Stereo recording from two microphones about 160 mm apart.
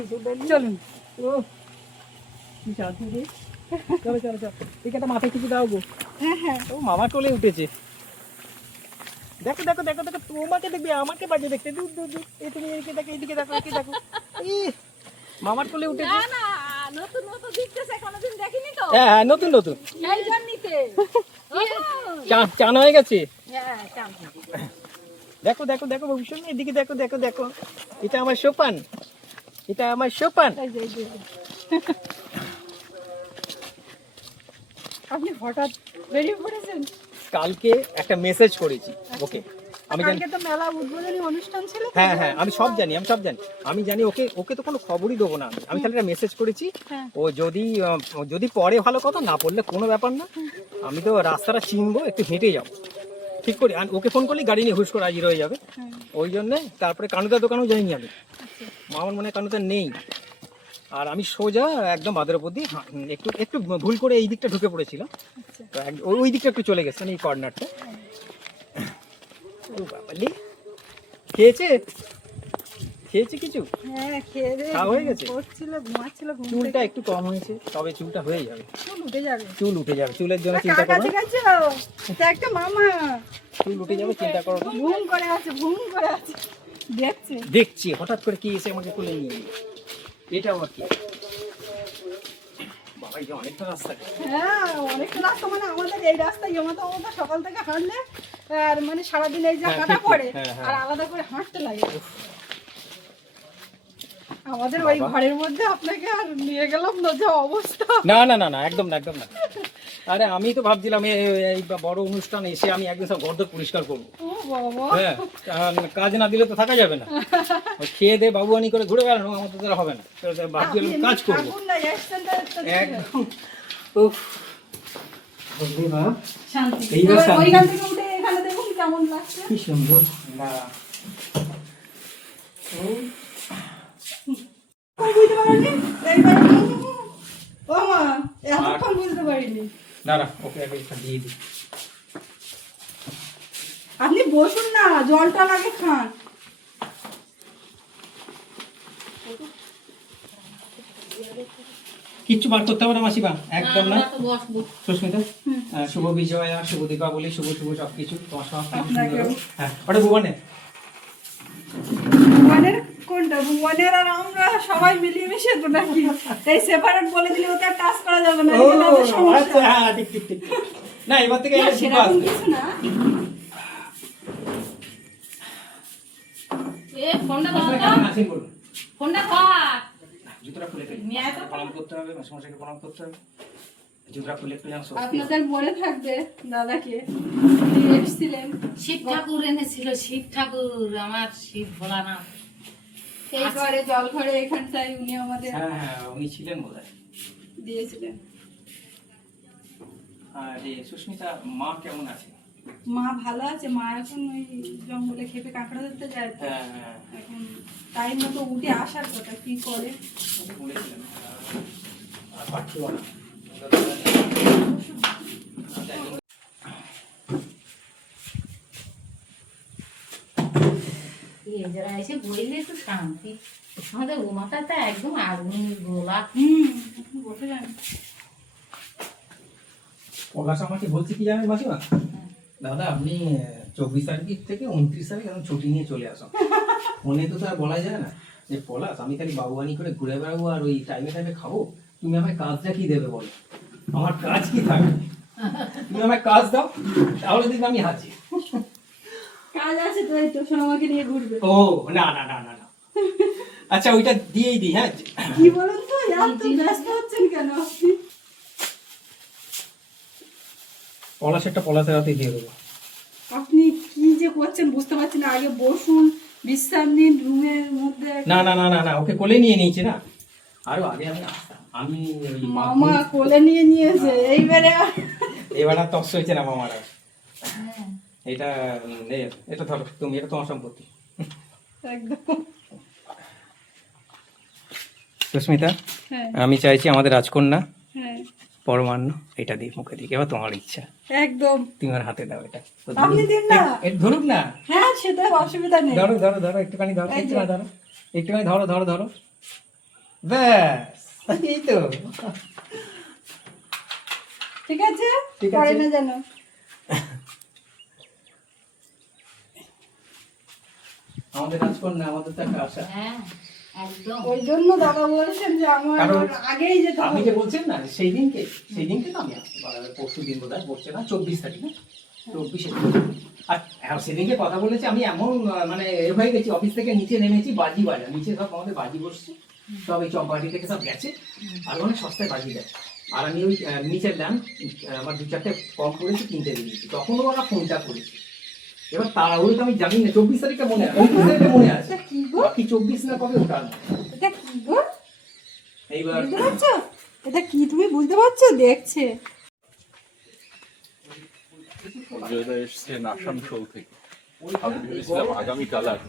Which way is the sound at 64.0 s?
45° left (ahead or behind).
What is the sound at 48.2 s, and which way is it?
Speech, 20° left (ahead or behind).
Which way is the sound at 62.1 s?
10° left (ahead or behind).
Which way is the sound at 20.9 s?
35° left (ahead or behind).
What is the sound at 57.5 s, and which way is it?
Speech, 40° left (ahead or behind).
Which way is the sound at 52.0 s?
50° left (ahead or behind).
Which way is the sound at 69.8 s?
Centre (ahead or behind).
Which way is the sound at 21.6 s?
Centre (ahead or behind).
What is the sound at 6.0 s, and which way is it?
Speech, 25° right (ahead or behind).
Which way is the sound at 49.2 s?
30° left (ahead or behind).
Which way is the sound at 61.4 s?
25° left (ahead or behind).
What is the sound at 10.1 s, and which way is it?
Speech, 5° left (ahead or behind).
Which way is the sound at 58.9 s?
35° left (ahead or behind).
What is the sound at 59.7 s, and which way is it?
Speech, 50° left (ahead or behind).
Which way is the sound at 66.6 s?
50° left (ahead or behind).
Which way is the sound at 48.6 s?
45° left (ahead or behind).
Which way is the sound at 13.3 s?
Centre (ahead or behind).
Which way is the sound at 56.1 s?
10° left (ahead or behind).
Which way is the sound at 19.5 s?
5° left (ahead or behind).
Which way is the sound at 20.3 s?
5° right (ahead or behind).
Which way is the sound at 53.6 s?
45° left (ahead or behind).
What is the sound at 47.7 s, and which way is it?
Speech, 40° left (ahead or behind).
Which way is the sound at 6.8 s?
40° left (ahead or behind).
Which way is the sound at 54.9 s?
20° left (ahead or behind).